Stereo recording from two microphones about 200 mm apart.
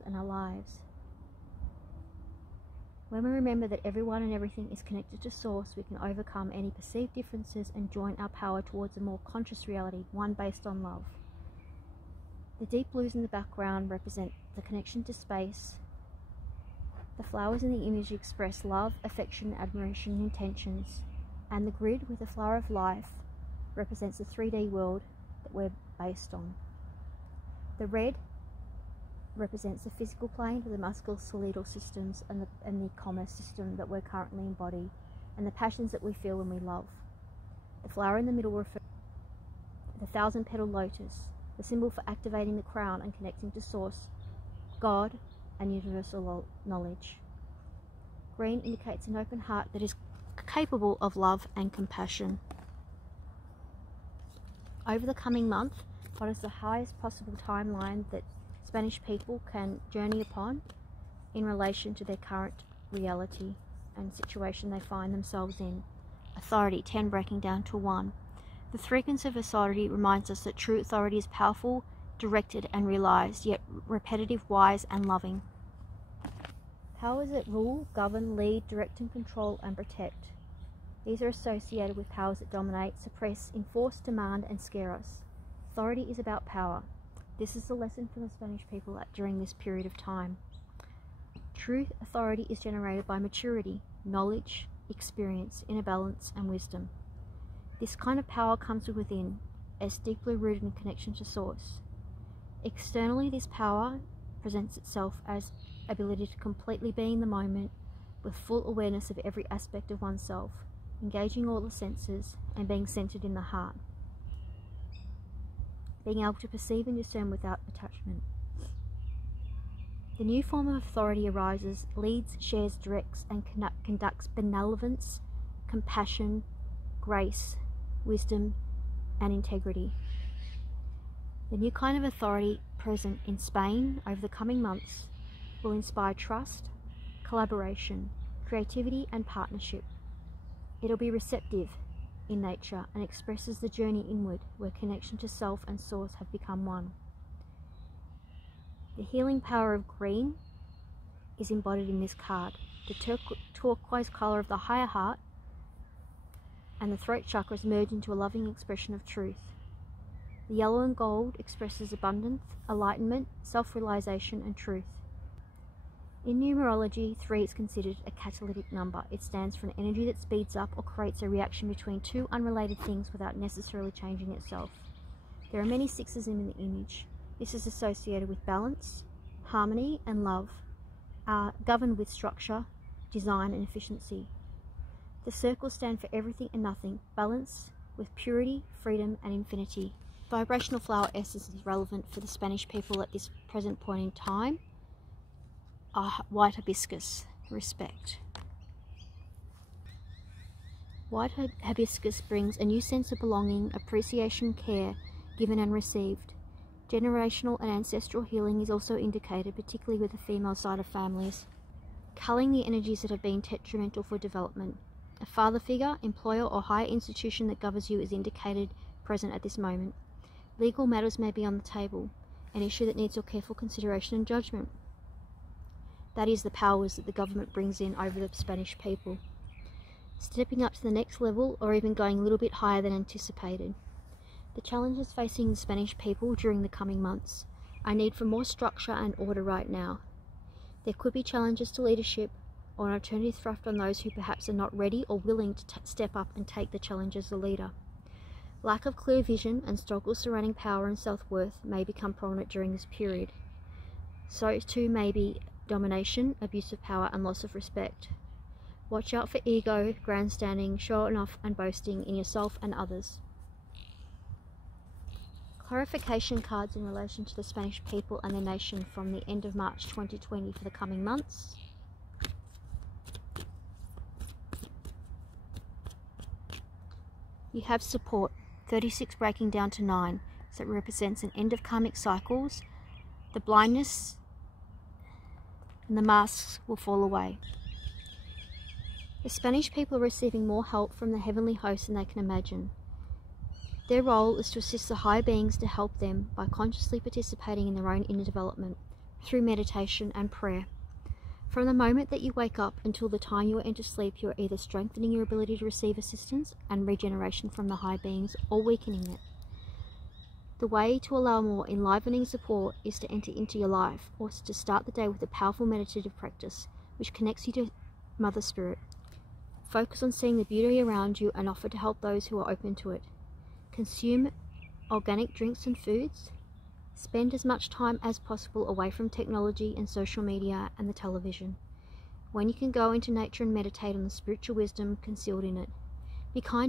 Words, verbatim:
in our lives. When we remember that everyone and everything is connected to Source, we can overcome any perceived differences and join our power towards a more conscious reality, one based on love. The deep blues in the background represent the connection to space. The flowers in the image express love, affection, admiration, and intentions. And the grid with the flower of life represents the three D world that we're based on. The red represents the physical plane, the musculoskeletal systems, and the, and the commerce system that we're currently embodied, and the passions that we feel when we love. The flower in the middle refers to the thousand petal lotus, the symbol for activating the crown and connecting to Source, God, and universal knowledge. Green indicates an open heart that is capable of love and compassion. Over the coming month, what is the highest possible timeline that Spanish people can journey upon in relation to their current reality and situation they find themselves in? Authority, ten breaking down to one. The frequency of authority reminds us that true authority is powerful, directed and realized, yet repetitive, wise and loving. Powers that rule, govern, lead, direct and control and protect. These are associated with powers that dominate, suppress, enforce, demand and scare us. Authority is about power. This is the lesson for the Spanish people at, during this period of time. True authority is generated by maturity, knowledge, experience, inner balance and wisdom. This kind of power comes from within, as deeply rooted in connection to Source. Externally, this power presents itself as ability to completely be in the moment with full awareness of every aspect of oneself, engaging all the senses and being centered in the heart. Being able to perceive and discern without attachment. The new form of authority arises, leads, shares, directs, and conducts benevolence, compassion, grace, wisdom, and integrity. The new kind of authority present in Spain over the coming months will inspire trust, collaboration, creativity, and partnership. It'll be receptive in nature and expresses the journey inward, where connection to self and Source have become one. The healing power of green is embodied in this card. The turqu turquoise colour of the higher heart and the throat chakras merge into a loving expression of truth. The yellow and gold expresses abundance, enlightenment, self-realization and truth. In numerology, three is considered a catalytic number. It stands for an energy that speeds up or creates a reaction between two unrelated things without necessarily changing itself. There are many sixes in the image. This is associated with balance, harmony and love, uh, governed with structure, design and efficiency. The circles stand for everything and nothing, balance with purity, freedom and infinity. Vibrational flower essence is relevant for the Spanish people at this present point in time. Uh, white hibiscus, respect. White hibiscus brings a new sense of belonging, appreciation, care, given and received. Generational and ancestral healing is also indicated, particularly with the female side of families. Culling the energies that have been detrimental for development. A father figure, employer or higher institution that governs you is indicated present at this moment. Legal matters may be on the table, an issue that needs your careful consideration and judgment. That is the powers that the government brings in over the Spanish people. Stepping up to the next level or even going a little bit higher than anticipated. The challenges facing the Spanish people during the coming months. I need for more structure and order right now. There could be challenges to leadership or an alternative thrust on those who perhaps are not ready or willing to t step up and take the challenge as a leader. Lack of clear vision and struggles surrounding power and self-worth may become prominent during this period. So too may be domination, abuse of power and loss of respect. Watch out for ego, grandstanding, showing off and boasting in yourself and others. Clarification cards in relation to the Spanish people and their nation from the end of March twenty twenty for the coming months. You have support, thirty-six breaking down to nine, so it represents an end of karmic cycles. The blindness and the masks will fall away. The Spanish people are receiving more help from the heavenly hosts than they can imagine. Their role is to assist the higher beings to help them by consciously participating in their own inner development through meditation and prayer. From the moment that you wake up until the time you enter sleep, you are either strengthening your ability to receive assistance and regeneration from the high beings or weakening it. The way to allow more enlivening support is to enter into your life or to start the day with a powerful meditative practice which connects you to Mother Spirit. Focus on seeing the beauty around you and offer to help those who are open to it. Consume organic drinks and foods. Spend as much time as possible away from technology and social media and the television. When you can go into nature and meditate on the spiritual wisdom concealed in it. Be kind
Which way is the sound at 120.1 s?
10° right (ahead or behind).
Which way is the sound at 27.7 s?
10° right (ahead or behind).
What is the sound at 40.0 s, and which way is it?
Speech, 10° right (ahead or behind).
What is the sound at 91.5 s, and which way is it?
Speech, 10° right (ahead or behind).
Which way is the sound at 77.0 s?
15° right (ahead or behind).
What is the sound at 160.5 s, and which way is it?
Speech, 10° right (ahead or behind).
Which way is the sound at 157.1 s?
10° right (ahead or behind).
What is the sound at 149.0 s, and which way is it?
Speech, 10° right (ahead or behind).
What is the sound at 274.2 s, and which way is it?
Shuffling cards, 25° right (ahead or behind).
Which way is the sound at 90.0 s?
5° right (ahead or behind).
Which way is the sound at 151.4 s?
10° right (ahead or behind).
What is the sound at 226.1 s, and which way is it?
Speech, 5° right (ahead or behind).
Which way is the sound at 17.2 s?
10° right (ahead or behind).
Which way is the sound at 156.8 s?
10° right (ahead or behind).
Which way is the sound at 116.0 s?
10° right (ahead or behind).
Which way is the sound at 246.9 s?
5° right (ahead or behind).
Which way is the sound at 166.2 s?
10° right (ahead or behind).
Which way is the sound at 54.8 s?
5° right (ahead or behind).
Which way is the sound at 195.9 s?
Centre (ahead or behind).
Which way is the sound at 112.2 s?
10° right (ahead or behind).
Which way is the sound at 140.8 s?
10° right (ahead or behind).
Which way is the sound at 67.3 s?
Centre (ahead or behind).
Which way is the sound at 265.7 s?
5° right (ahead or behind).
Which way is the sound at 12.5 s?
10° right (ahead or behind).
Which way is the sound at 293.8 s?
5° right (ahead or behind).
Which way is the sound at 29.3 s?
15° right (ahead or behind).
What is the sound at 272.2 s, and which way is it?
Scissors, 25° right (ahead or behind).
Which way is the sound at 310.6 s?
5° right (ahead or behind).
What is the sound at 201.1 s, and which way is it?
A woman's voice, 10° right (ahead or behind).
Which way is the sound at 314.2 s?
5° right (ahead or behind).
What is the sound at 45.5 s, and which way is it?
A woman's voice, 10° right (ahead or behind).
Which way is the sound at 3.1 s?
10° right (ahead or behind).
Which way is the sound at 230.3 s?
5° right (ahead or behind).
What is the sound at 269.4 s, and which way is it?
Speech, 5° right (ahead or behind).